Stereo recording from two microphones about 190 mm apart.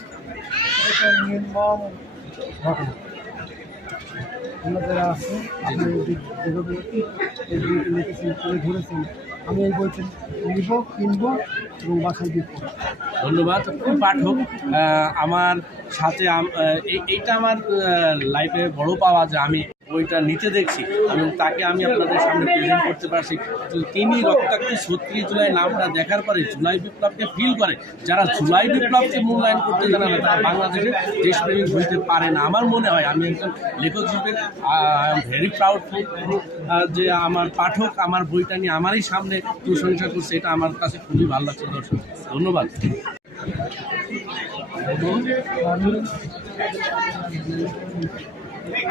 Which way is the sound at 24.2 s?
20° right (ahead or behind).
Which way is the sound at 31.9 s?
15° right (ahead or behind).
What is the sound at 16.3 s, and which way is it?
A man's voice, 15° right (ahead or behind).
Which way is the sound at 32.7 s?
15° right (ahead or behind).